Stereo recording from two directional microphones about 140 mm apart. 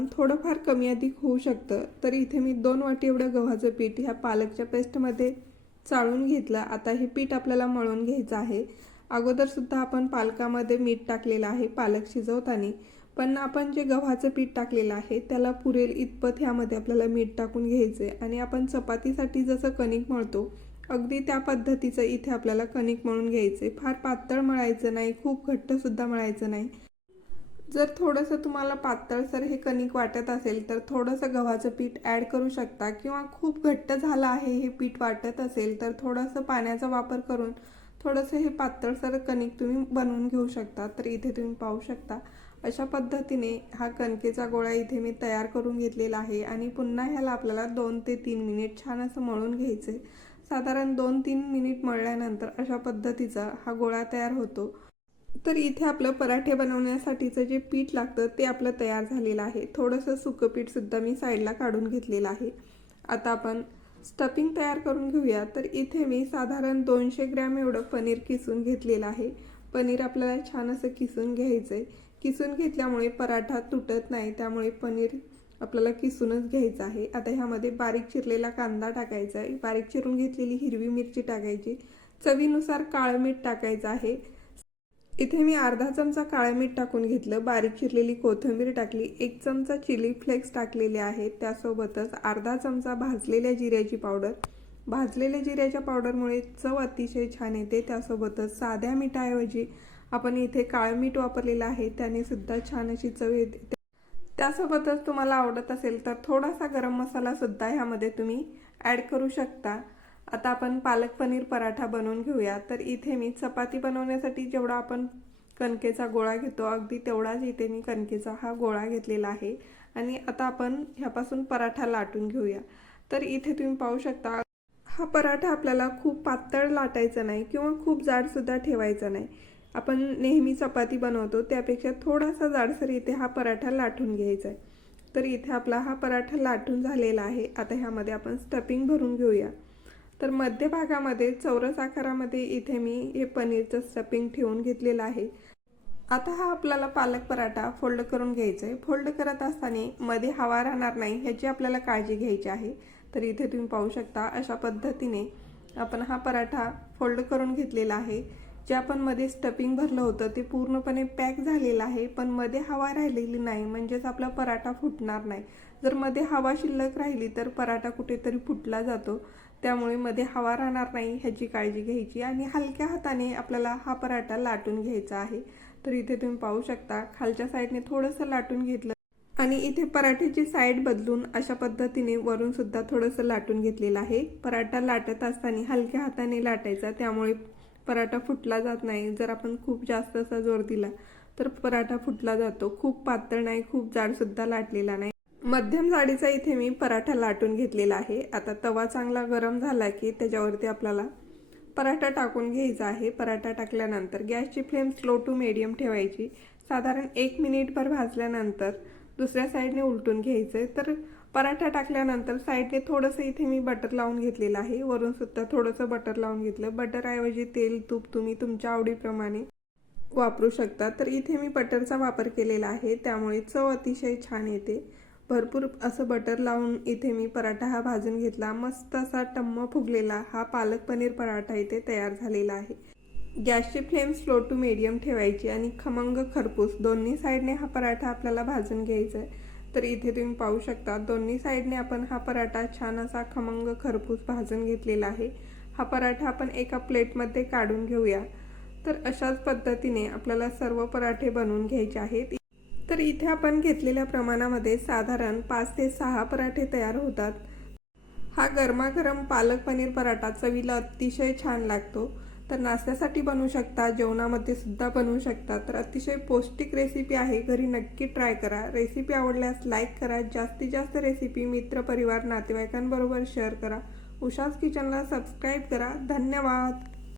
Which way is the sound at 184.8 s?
15° left (ahead or behind).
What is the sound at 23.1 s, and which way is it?
A woman's voice, 20° left (ahead or behind).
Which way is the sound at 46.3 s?
25° left (ahead or behind).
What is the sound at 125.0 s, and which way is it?
A woman's voice, 20° left (ahead or behind).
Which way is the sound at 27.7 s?
25° left (ahead or behind).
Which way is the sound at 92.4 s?
20° left (ahead or behind).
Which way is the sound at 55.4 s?
30° left (ahead or behind).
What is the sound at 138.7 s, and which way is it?
A woman's voice, 15° left (ahead or behind).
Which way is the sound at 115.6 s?
15° left (ahead or behind).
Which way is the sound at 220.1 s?
25° left (ahead or behind).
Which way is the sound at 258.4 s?
25° left (ahead or behind).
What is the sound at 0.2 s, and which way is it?
A woman's voice, 30° left (ahead or behind).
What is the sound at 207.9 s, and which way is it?
A woman's voice, 15° left (ahead or behind).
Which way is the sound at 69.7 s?
25° left (ahead or behind).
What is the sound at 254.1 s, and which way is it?
Speech, 25° left (ahead or behind).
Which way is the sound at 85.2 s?
25° left (ahead or behind).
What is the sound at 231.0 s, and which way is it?
A woman's voice, 20° left (ahead or behind).